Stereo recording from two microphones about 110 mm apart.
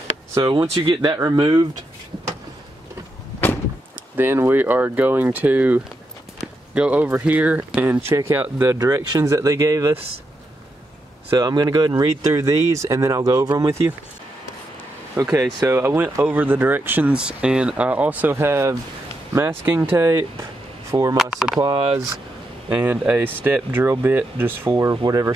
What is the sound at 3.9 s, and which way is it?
Speech, 20° right (ahead or behind).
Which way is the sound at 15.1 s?
25° right (ahead or behind).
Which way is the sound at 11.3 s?
35° right (ahead or behind).